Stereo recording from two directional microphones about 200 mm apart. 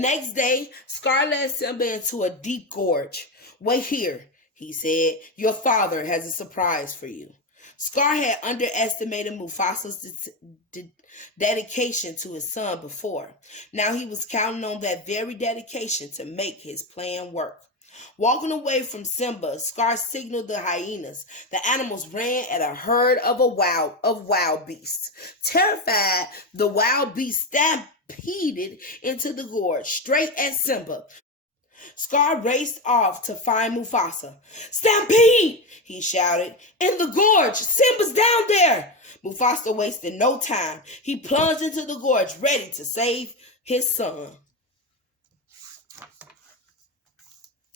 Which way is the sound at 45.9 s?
10° right (ahead or behind).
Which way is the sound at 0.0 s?
40° left (ahead or behind).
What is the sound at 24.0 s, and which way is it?
A woman's voice, 50° left (ahead or behind).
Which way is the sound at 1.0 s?
60° left (ahead or behind).